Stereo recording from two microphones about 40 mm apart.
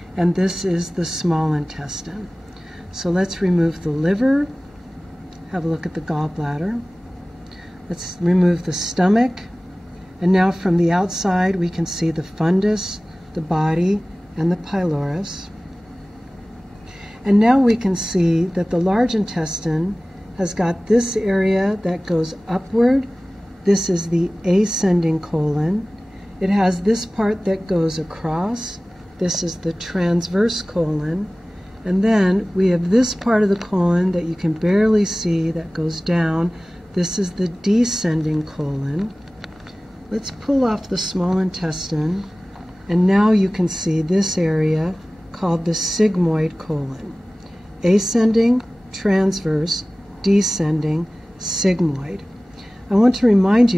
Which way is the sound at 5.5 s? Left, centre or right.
Centre.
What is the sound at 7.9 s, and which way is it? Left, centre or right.
Speech, centre.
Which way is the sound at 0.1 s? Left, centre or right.
Centre.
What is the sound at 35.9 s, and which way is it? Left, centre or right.
Speech, centre.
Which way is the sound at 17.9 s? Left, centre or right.
Centre.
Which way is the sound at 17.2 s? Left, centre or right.
Centre.